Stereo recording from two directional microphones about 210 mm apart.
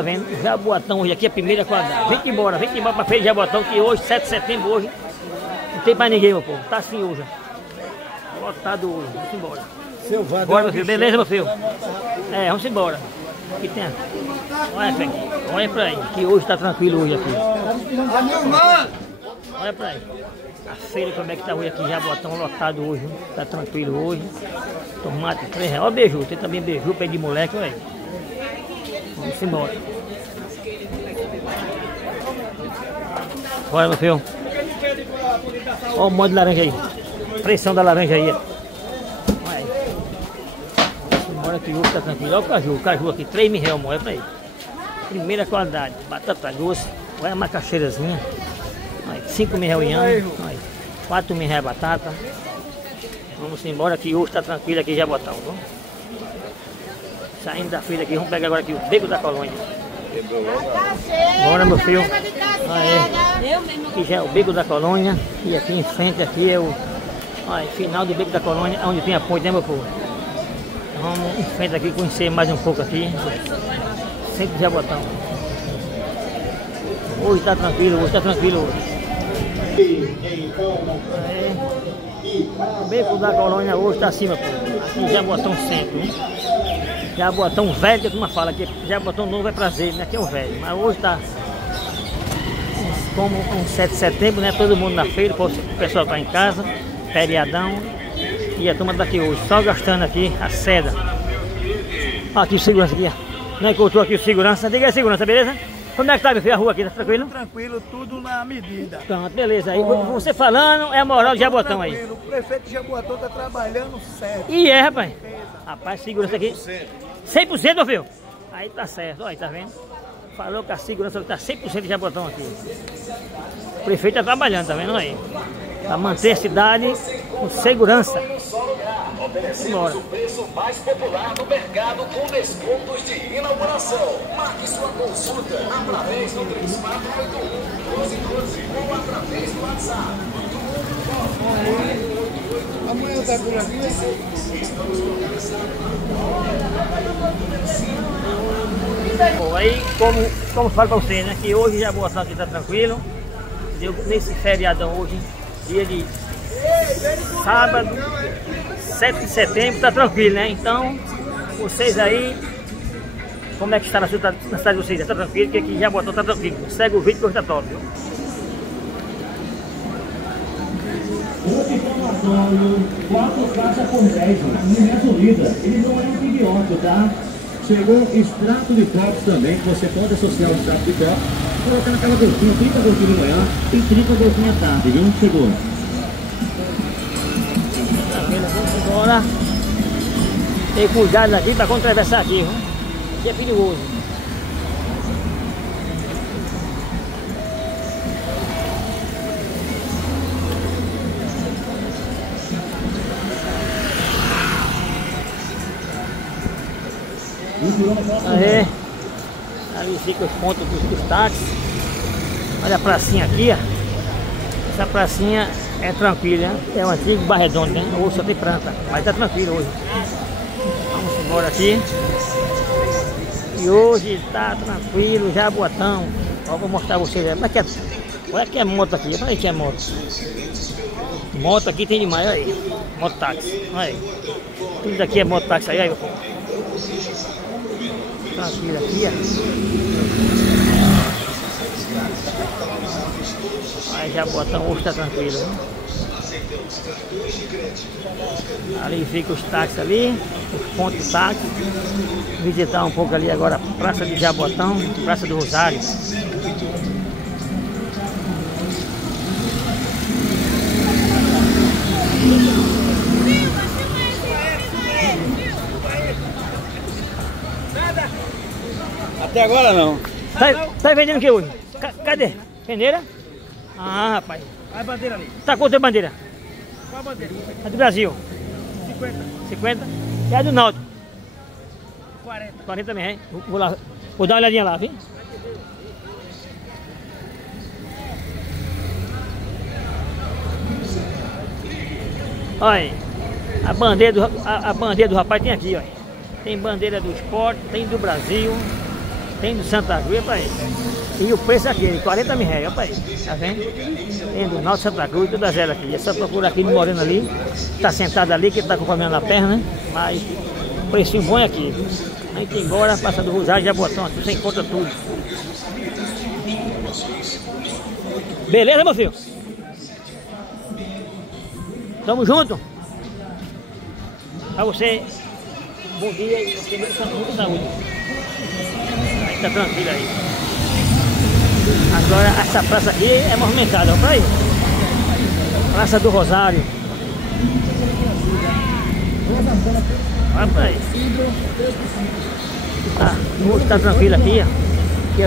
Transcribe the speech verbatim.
Tá vendo? Jaboatão hoje aqui, a primeira quadra. Vem embora, vem embora pra feira de Jaboatão, que hoje, sete de setembro, hoje, não tem mais ninguém, meu povo. Tá assim hoje. Lotado hoje, vamos embora. Seu Bora, meu filho, beleza, meu filho? É, vamos embora. Aqui tem. Olha, Fê, olha pra aí, que hoje tá tranquilo hoje aqui. Olha pra aí. A feira como é que tá hoje aqui, Jaboatão lotado hoje, tá tranquilo hoje. Tomate, três reais. Olha o beiju, tem também beiju, pé de moleque, olha aí. Vamos embora. Bora, meu filho. Olha o monte de laranja aí. Pressão da laranja aí. Olha aí. Vamos embora que hoje tá tranquilo. Olha o caju, o caju aqui, três mil reais, olha pra aí. Primeira qualidade, batata doce. Olha a macaxeirazinha. cinco mil reais, quatro mil reais batata. Vamos embora que hoje está tranquilo aqui em Jaboatão. Vamos? Saindo da feira aqui, vamos pegar agora aqui o Beco da Colônia. Bora, meu filho. Aí. Aqui já é o Beco da Colônia. E aqui em frente aqui é o olha, final do Beco da Colônia, onde tem a ponte, né, meu povo? Vamos em frente aqui conhecer mais um pouco aqui. Centro de Jaboatão. Hoje está tranquilo, hoje está tranquilo hoje. É. O Beco da Colônia hoje está acima, pô. Aqui em Jaboatão Centro, hein? Jaboatão velho, que a turma fala que Jaboatão novo é prazer, né? Aqui é o velho, mas hoje está como um sete de setembro, né? Todo mundo na feira, o pessoal está em casa, feriadão. E a turma daqui hoje, só gastando aqui a seda. Aqui o segurança aqui, ó. Não encontrou aqui o segurança. Diga aí, segurança, beleza? Como é que tá, meu filho, a rua aqui? Tá tranquilo? Tudo tranquilo, tudo na medida. Pronto, beleza. Aí oh. Você falando, é a moral de Jaboatão aí. O prefeito de Jaboatão tá trabalhando certo. E é, rapaz. Rapaz, segurança aqui. cem por cento, meu filho? Aí tá certo, olha, tá vendo? Falou que a segurança tá cem por cento de Jaboatão aqui. O prefeito tá trabalhando, tá vendo aí? Pra manter a cidade com segurança. Bora. O preço mais popular do mercado com descontos de inauguração. Marque sua consulta através do três quatro oito um, doze doze ou através do WhatsApp. Amanhã tá por aqui. Bom, aí como, como falo pra você, né? Que hoje Jaboatão aqui tá tranquilo. Deu nesse feriadão hoje, dia de sábado, sete de setembro, tá tranquilo, né? Então, vocês aí, como é que está na cidade, na cidade de vocês? Tá tranquilo? Porque aqui em Jaboatão tá tranquilo. Segue o vídeo que hoje tá top, viu? quatro caixas por dez, gasolina. Ele não é antibiótico, tá? Chegou extrato de copos também, que você pode associar o extrato de copos, colocar naquela gotinha, trinta gotinhas de manhã e trinta gotinhas à tarde, viu? Chegou. Agora, tem cuidado aqui para quando atravessar aqui, viu? Aqui é perigoso. Aí, ali fica os pontos dos, dos táxis. Olha a pracinha aqui, ó. Essa pracinha é tranquila, né? É um antigo barredondo, né? Hoje só tem planta, mas tá tranquilo hoje. Vamos embora aqui. E hoje tá tranquilo, Jaboatão. Ó, vou mostrar pra vocês. Olha que é, olha que é moto aqui, olha aí que é moto. Moto aqui tem demais, olha aí. Mototáxi, olha aí. Tudo aqui é mototáxi aí, aí. Tranquilo aqui, ó. Aí Jaboatão hoje tá tranquilo, né? Ali fica os táxis ali, os pontos de táxi. Visitar um pouco ali agora a Praça de Jaboatão, Praça do Rosário. Até agora não. Tá, tá vendendo o que hoje? Cadê? Peneira? Ah, rapaz. Olha a bandeira ali. Tá quanto é bandeira? Qual a bandeira? A do Brasil. cinquenta. cinquenta? E a do Náutico? quarenta. quarenta também, hein? Vou lá. Vou dar uma olhadinha lá, viu? Olha aí. A bandeira do, a, a bandeira do rapaz tem aqui, ó. Tem bandeira do esporte, tem do Brasil, tem do Santa Cruz, para aí. E o preço é aquele, quarenta mil reais, para aí. Tá vendo? Tem do Náutico, Santa Cruz, todas elas aqui. É só procurar aqui no Moreno ali. Tá sentado ali, que ele tá com problema na perna, né? Mas o precinho bom é aqui. A gente tem embora, passa do Rosário, Jaboatão, aqui você encontra tudo. Beleza, meu filho? Tamo junto? Pra você, bom dia e você mesmo com muita saúde. Aí tá tranquilo aí. Agora essa praça aqui é movimentada, olha pra aí. Praça do Rosário. Olha pra aí. Ah, o outro tá tranquilo aqui, ó.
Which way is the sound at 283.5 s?
25° left (ahead or behind).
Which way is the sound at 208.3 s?
15° left (ahead or behind).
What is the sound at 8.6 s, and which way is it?
A man's voice, 10° left (ahead or behind).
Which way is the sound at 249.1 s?
5° left (ahead or behind).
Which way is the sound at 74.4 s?
15° right (ahead or behind).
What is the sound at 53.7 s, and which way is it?
Speech, 5° left (ahead or behind).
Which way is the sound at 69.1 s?
5° right (ahead or behind).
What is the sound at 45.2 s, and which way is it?
Speech, centre (ahead or behind).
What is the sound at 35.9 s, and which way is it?
Speech, 15° right (ahead or behind).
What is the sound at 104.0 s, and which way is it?
A man's voice, 10° left (ahead or behind).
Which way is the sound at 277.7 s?
Centre (ahead or behind).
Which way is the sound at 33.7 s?
5° right (ahead or behind).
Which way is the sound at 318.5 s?
30° left (ahead or behind).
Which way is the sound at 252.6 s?
10° left (ahead or behind).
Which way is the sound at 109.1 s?
25° left (ahead or behind).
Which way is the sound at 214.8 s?
Centre (ahead or behind).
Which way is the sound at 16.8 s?
20° left (ahead or behind).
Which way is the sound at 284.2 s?
35° left (ahead or behind).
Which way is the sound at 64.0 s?
10° left (ahead or behind).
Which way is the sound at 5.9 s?
5° right (ahead or behind).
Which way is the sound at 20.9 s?
Centre (ahead or behind).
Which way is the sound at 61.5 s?
10° left (ahead or behind).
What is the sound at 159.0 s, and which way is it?
Speech, centre (ahead or behind).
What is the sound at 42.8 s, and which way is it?
Speech, 10° right (ahead or behind).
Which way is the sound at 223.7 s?
5° left (ahead or behind).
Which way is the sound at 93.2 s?
5° left (ahead or behind).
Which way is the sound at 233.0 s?
5° left (ahead or behind).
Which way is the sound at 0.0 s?
15° left (ahead or behind).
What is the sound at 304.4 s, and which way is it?
A man's voice, 10° left (ahead or behind).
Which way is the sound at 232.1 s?
20° left (ahead or behind).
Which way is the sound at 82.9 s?
15° right (ahead or behind).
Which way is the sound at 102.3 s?
20° left (ahead or behind).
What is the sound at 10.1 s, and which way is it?
A man's voice, 20° right (ahead or behind).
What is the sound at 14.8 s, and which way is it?
Speech, centre (ahead or behind).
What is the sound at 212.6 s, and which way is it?
Speech, 10° left (ahead or behind).